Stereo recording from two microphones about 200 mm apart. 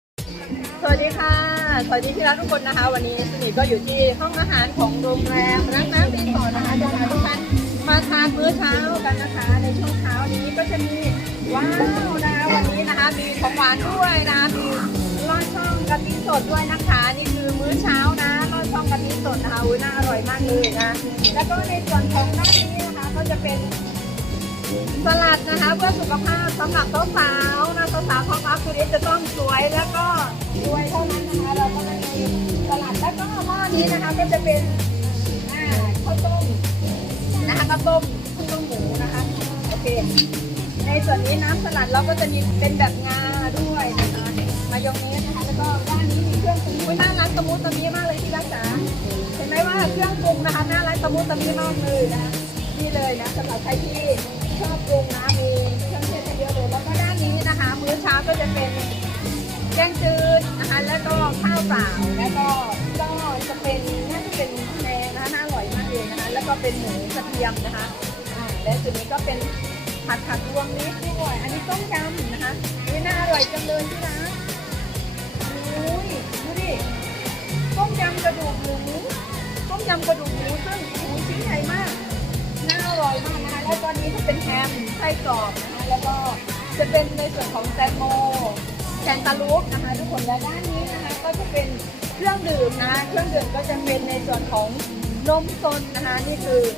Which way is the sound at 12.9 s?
15° left (ahead or behind).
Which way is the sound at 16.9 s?
15° left (ahead or behind).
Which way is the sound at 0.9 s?
15° left (ahead or behind).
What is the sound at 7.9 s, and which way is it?
Speech, 15° left (ahead or behind).